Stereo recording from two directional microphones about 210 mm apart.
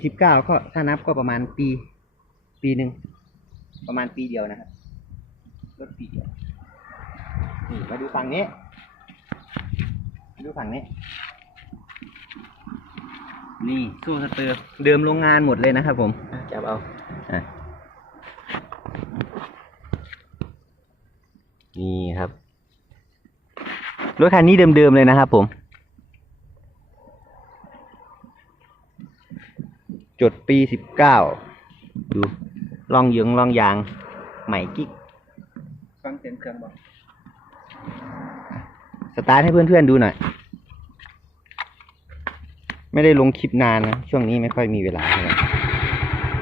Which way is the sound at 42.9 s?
Centre (ahead or behind).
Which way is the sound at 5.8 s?
35° left (ahead or behind).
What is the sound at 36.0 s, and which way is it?
Speech, 15° left (ahead or behind).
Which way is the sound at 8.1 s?
40° left (ahead or behind).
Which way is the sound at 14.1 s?
50° left (ahead or behind).